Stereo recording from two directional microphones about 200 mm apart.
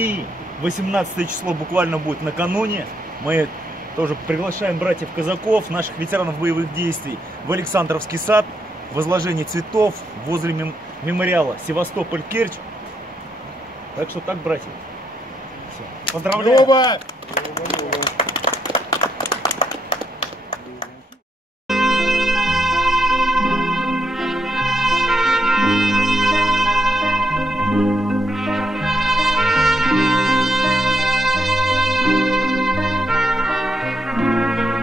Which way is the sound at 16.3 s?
20° left (ahead or behind).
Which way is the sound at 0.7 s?
5° right (ahead or behind).